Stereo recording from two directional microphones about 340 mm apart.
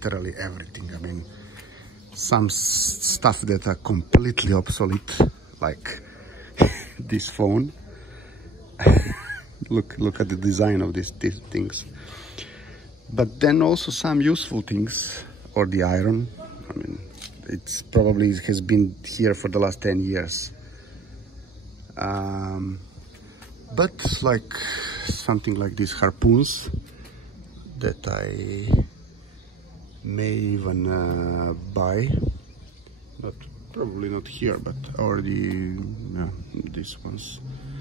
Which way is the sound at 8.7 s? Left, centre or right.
Centre.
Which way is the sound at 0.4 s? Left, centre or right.
Centre.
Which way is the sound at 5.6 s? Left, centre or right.
Centre.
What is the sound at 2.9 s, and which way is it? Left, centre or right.
Speech, right.